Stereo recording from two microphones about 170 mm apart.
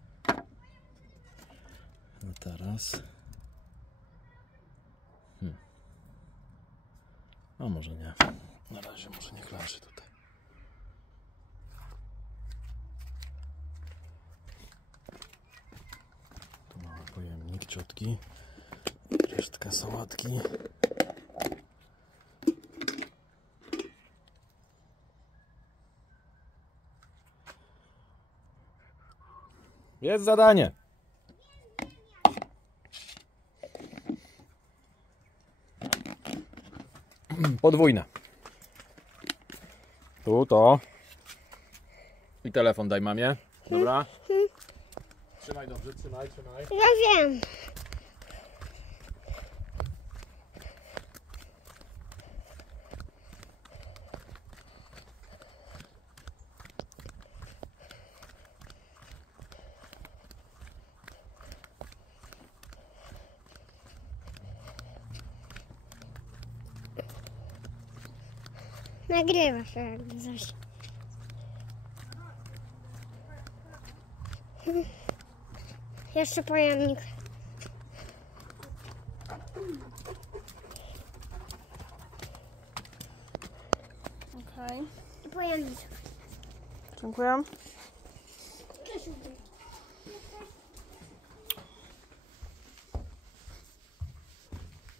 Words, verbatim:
No teraz. Hmm. A może nie. Na razie może niech leży tutaj. Tu mamy pojemnik ciotki. Resztka sałatki. Jest zadanie. Podwójne. Tu to. I telefon daj mamie. Dobra. Trzymaj dobrze, trzymaj, trzymaj. Ja wiem. Nagrywasz jakby coś. Jeszcze pojemnik. Okej. Okay. I pojemnik. Dziękuję.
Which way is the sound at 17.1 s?
20° left (ahead or behind).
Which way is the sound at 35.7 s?
30° left (ahead or behind).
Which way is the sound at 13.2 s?
25° right (ahead or behind).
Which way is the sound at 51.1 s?
5° right (ahead or behind).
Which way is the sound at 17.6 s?
25° left (ahead or behind).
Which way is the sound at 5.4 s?
35° left (ahead or behind).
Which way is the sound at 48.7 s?
40° left (ahead or behind).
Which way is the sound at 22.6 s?
40° left (ahead or behind).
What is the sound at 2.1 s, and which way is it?
Speech, 35° left (ahead or behind).